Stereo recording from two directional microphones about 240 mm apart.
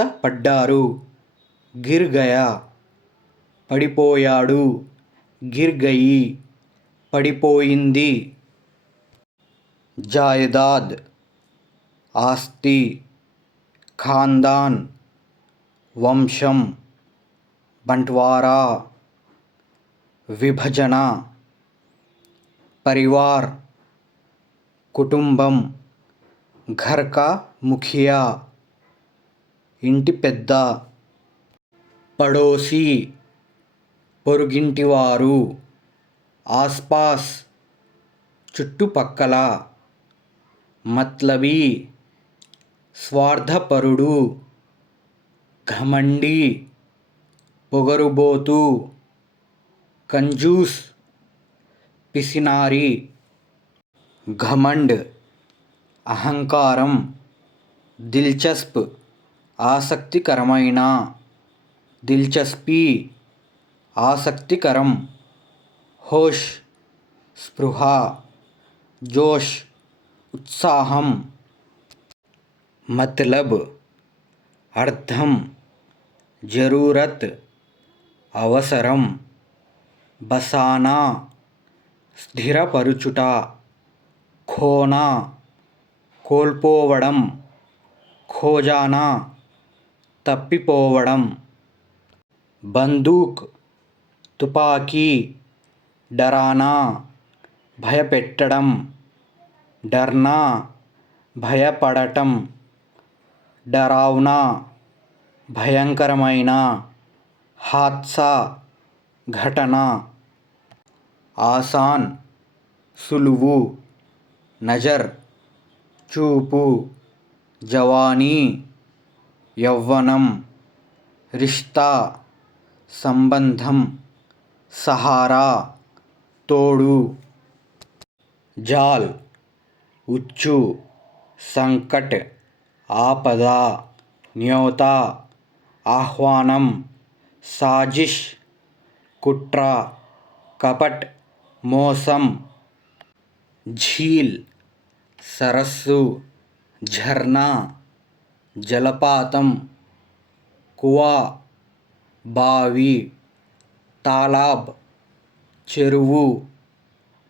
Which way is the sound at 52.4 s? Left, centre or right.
Left.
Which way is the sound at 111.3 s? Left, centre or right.
Left.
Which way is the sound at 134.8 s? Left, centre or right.
Left.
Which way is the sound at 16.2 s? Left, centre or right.
Centre.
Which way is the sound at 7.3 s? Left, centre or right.
Left.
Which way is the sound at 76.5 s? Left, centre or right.
Left.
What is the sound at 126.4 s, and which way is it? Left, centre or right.
Speech, left.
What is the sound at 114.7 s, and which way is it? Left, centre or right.
A man's voice, centre.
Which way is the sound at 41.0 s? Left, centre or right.
Left.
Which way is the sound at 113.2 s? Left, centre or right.
Centre.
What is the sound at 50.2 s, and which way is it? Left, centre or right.
Speech, left.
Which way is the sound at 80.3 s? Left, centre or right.
Left.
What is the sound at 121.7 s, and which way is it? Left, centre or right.
A man's voice, centre.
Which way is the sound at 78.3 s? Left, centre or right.
Left.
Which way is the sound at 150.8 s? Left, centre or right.
Left.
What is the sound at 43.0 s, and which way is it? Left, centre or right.
Speech, left.